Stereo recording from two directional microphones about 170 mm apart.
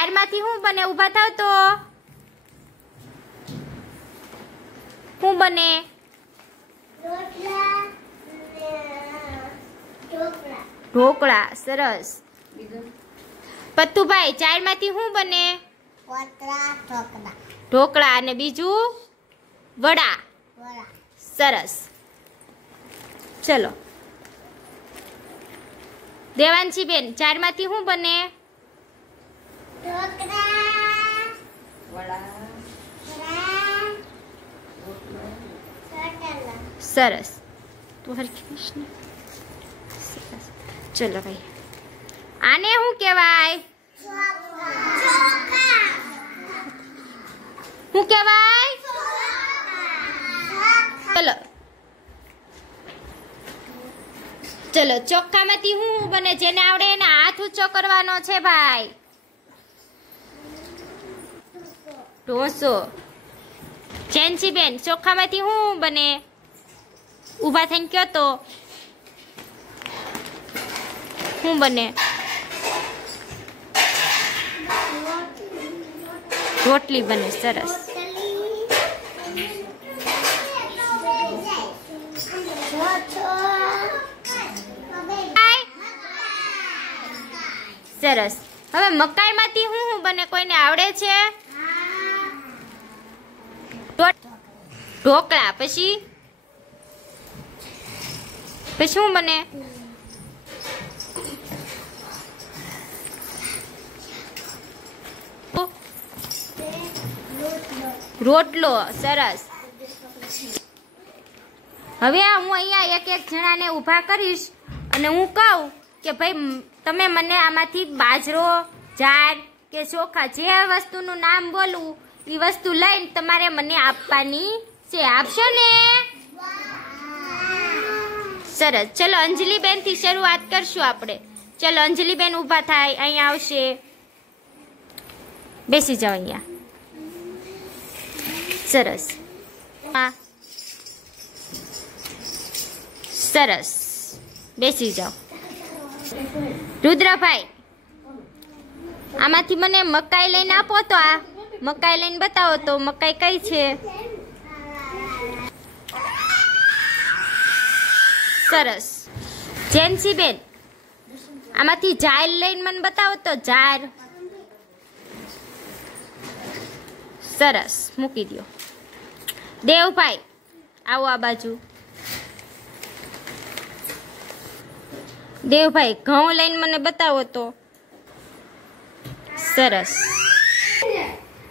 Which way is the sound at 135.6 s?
5° right (ahead or behind).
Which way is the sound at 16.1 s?
20° right (ahead or behind).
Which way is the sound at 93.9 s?
10° right (ahead or behind).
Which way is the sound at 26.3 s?
5° left (ahead or behind).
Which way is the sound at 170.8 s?
10° right (ahead or behind).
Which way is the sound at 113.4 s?
20° right (ahead or behind).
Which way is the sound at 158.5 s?
5° right (ahead or behind).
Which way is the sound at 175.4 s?
10° right (ahead or behind).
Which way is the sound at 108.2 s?
5° right (ahead or behind).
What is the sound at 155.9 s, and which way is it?
Neigh, 5° right (ahead or behind).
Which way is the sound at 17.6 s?
Centre (ahead or behind).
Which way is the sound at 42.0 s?
5° right (ahead or behind).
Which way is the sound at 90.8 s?
5° right (ahead or behind).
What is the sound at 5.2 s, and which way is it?
Speech, 10° right (ahead or behind).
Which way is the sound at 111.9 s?
25° right (ahead or behind).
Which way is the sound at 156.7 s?
20° left (ahead or behind).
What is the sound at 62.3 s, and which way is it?
Speech, 20° right (ahead or behind).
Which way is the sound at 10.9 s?
10° right (ahead or behind).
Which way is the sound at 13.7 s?
5° right (ahead or behind).